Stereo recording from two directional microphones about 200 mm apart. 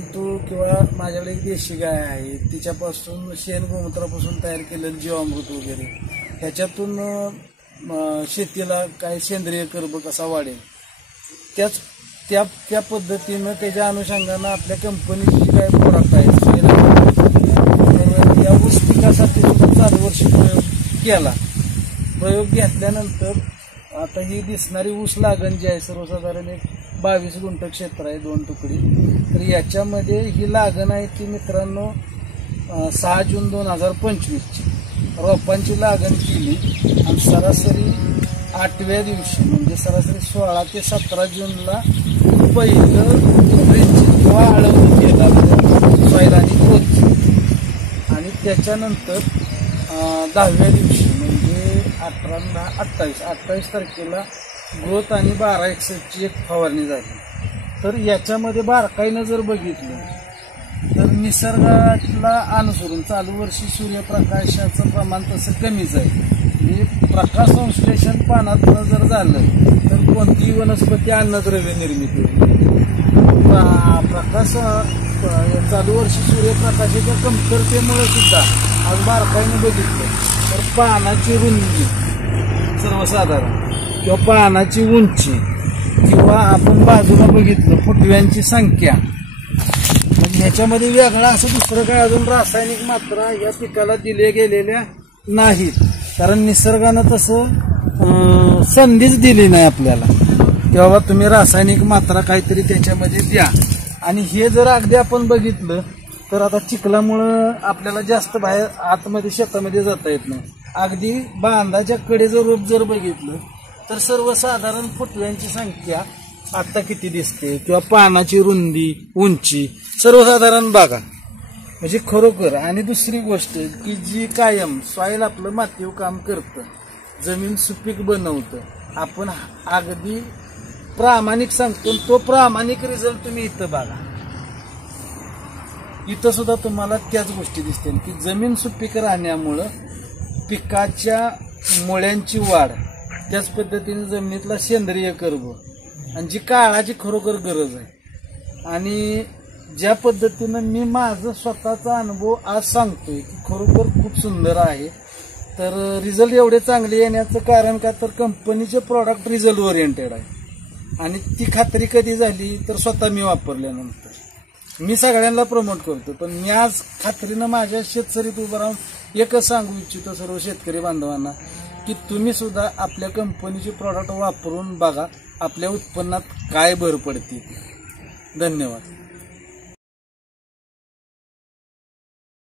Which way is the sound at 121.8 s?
40° right (ahead or behind).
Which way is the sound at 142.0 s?
25° right (ahead or behind).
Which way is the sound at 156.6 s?
25° right (ahead or behind).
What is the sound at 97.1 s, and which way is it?
Speech, 50° left (ahead or behind).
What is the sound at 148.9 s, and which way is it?
A man's voice, 25° right (ahead or behind).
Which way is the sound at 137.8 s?
25° right (ahead or behind).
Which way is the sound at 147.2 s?
25° right (ahead or behind).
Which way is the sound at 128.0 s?
20° right (ahead or behind).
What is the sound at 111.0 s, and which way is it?
Speech, 35° right (ahead or behind).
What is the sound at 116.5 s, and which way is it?
Speech, 30° right (ahead or behind).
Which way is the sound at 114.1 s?
30° right (ahead or behind).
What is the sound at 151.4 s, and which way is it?
Speech, 15° right (ahead or behind).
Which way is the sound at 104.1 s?
25° right (ahead or behind).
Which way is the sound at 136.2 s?
Centre (ahead or behind).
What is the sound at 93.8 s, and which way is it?
Speech, 45° left (ahead or behind).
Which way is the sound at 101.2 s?
20° right (ahead or behind).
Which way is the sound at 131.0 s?
5° right (ahead or behind).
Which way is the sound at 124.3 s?
20° right (ahead or behind).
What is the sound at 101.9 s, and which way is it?
Speech, 30° right (ahead or behind).